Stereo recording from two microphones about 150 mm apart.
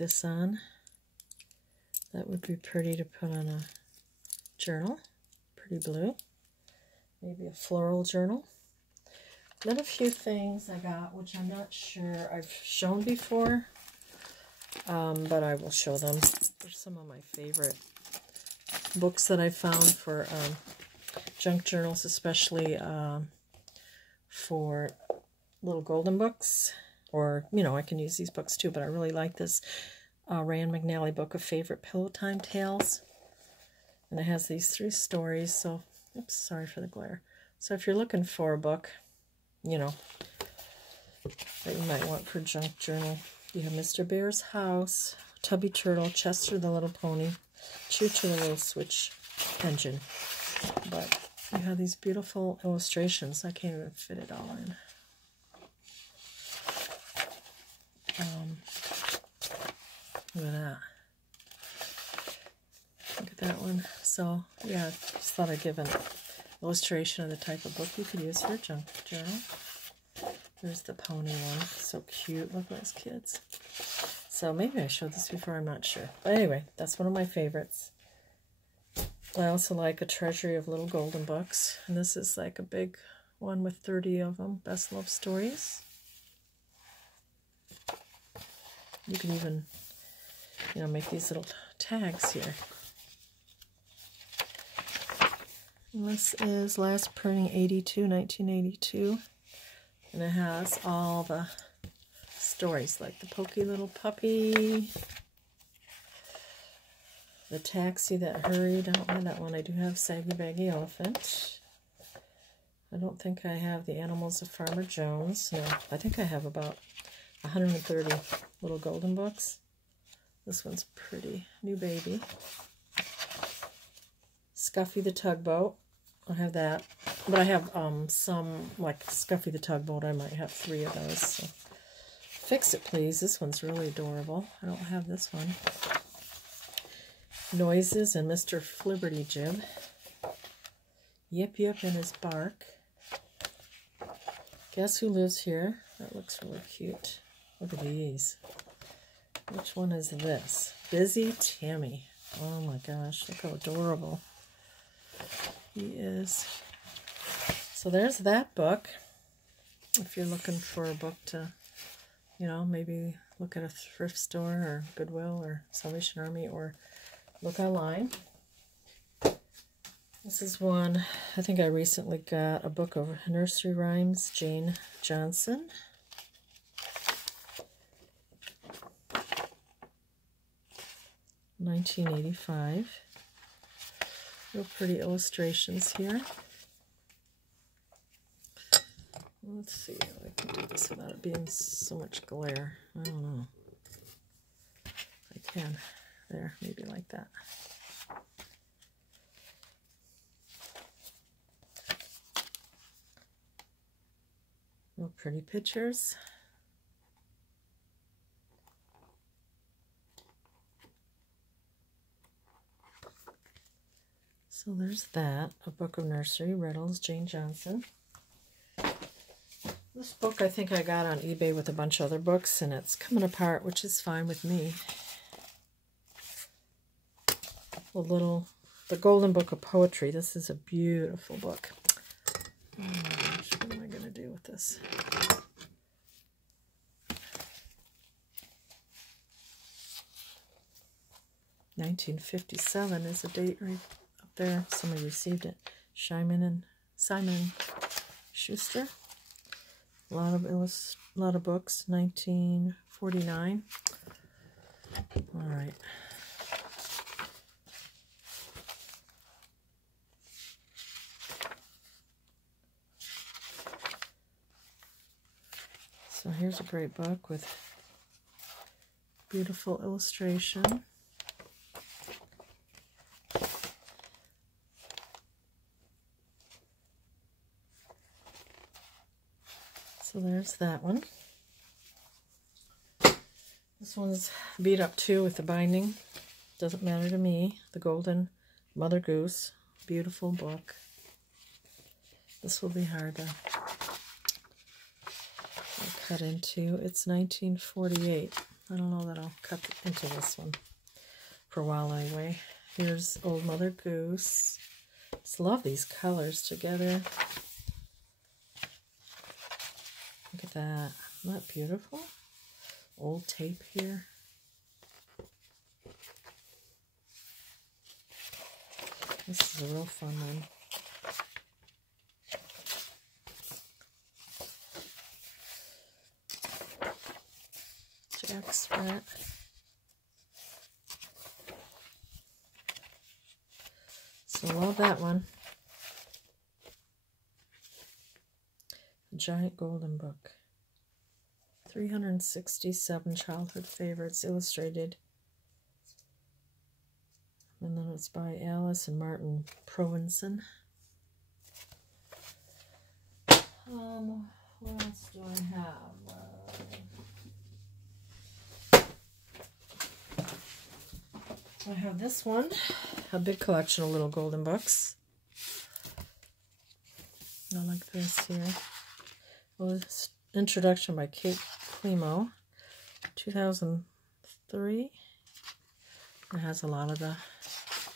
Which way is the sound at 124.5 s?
20° right (ahead or behind).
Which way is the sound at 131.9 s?
25° right (ahead or behind).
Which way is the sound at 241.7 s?
15° right (ahead or behind).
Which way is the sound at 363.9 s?
5° right (ahead or behind).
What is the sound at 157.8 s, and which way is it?
Speech, 20° right (ahead or behind).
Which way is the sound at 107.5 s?
25° right (ahead or behind).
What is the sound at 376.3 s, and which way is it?
Speech, 10° right (ahead or behind).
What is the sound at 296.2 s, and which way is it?
Speech, 25° right (ahead or behind).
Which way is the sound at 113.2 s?
20° right (ahead or behind).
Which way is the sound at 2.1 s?
10° right (ahead or behind).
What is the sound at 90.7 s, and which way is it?
Speech, 10° right (ahead or behind).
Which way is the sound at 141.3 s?
30° right (ahead or behind).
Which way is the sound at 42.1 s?
20° right (ahead or behind).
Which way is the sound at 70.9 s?
10° right (ahead or behind).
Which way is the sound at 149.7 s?
15° right (ahead or behind).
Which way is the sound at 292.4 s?
20° right (ahead or behind).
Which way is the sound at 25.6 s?
15° right (ahead or behind).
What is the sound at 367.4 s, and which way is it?
Speech, 10° right (ahead or behind).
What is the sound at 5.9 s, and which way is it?
Speech, 15° right (ahead or behind).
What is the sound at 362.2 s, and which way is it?
Speech, 50° right (ahead or behind).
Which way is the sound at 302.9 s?
25° right (ahead or behind).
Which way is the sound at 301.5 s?
10° right (ahead or behind).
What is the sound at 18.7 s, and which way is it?
Coin, 10° right (ahead or behind).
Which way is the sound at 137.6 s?
15° right (ahead or behind).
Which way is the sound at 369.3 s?
20° right (ahead or behind).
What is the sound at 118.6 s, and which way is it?
Speech, 20° right (ahead or behind).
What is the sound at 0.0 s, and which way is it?
Speech, 5° right (ahead or behind).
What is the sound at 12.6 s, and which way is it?
Speech, 20° right (ahead or behind).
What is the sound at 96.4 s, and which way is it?
Speech, 25° right (ahead or behind).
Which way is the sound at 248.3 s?
20° right (ahead or behind).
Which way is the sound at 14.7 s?
10° right (ahead or behind).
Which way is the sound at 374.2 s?
15° right (ahead or behind).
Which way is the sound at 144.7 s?
25° right (ahead or behind).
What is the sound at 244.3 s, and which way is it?
Speech, 10° right (ahead or behind).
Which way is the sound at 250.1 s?
20° right (ahead or behind).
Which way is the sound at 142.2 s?
20° right (ahead or behind).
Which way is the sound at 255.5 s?
10° right (ahead or behind).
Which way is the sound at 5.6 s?
5° left (ahead or behind).